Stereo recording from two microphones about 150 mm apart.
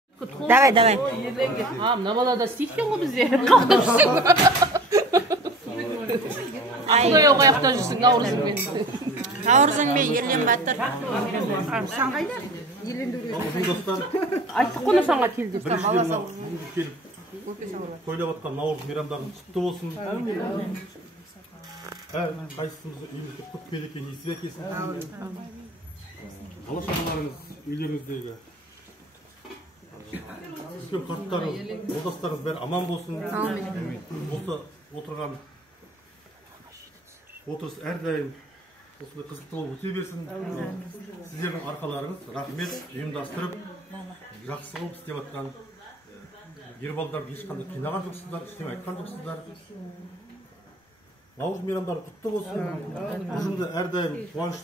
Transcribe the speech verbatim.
Давай, давай. А, мына бала да істейді ғой бізде. Қақта жүрсің. Құдай ау қаяқта жүрсің Наурызыңмен. Наурызыңмен Ерлен Батыр. Сан қайда? Айттық қой санға кел деп. Тойлап атқан Наурыз мейрамдарың құтты болсын. Әр қайсымыз үйімізді құт береке несібе әкелсін. Бала шағаларыңыз үйлеріңіздегі үлкен қарттары, жолдастарыңыз бәрі аман болсын. Осы отырған отырыс әрдайым осындай қызықты болып өте берсін. Сіздердің арқаларыңыз рахмет ұйымдастырып, жақсы қылып істеп жатқан ербалдарды ешқандай қинаған жоқсыздар, істеп айтқан жоқсыздар. Наурыз мейрамдары құтты болсын. Ұжымды әрдайым қуаныш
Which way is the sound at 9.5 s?
55° right (ahead or behind).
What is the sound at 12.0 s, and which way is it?
A woman's voice, 10° right (ahead or behind).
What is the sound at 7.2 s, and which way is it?
Speech, 20° right (ahead or behind).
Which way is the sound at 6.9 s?
45° right (ahead or behind).